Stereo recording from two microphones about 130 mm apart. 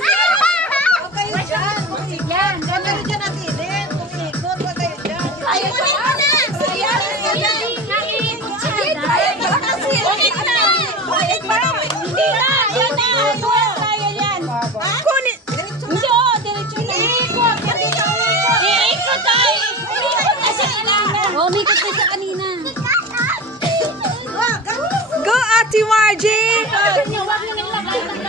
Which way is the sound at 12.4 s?
20° right (ahead or behind).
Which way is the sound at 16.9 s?
20° right (ahead or behind).